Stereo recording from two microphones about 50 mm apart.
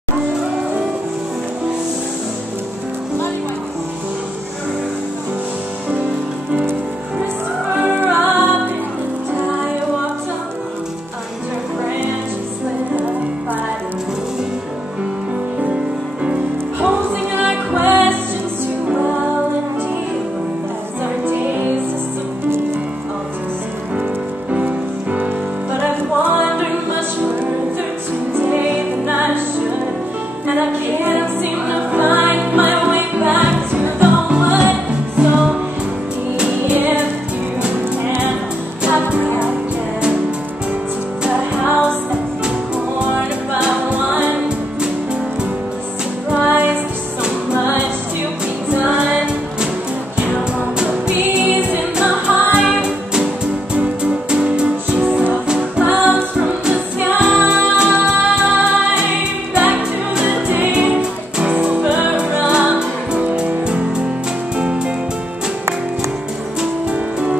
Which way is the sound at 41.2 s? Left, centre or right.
Right.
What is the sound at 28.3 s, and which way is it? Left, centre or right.
Music, right.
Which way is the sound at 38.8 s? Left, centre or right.
Right.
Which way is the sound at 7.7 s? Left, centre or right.
Right.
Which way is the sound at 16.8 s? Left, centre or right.
Right.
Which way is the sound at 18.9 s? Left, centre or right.
Right.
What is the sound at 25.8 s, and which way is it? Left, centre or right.
Music, right.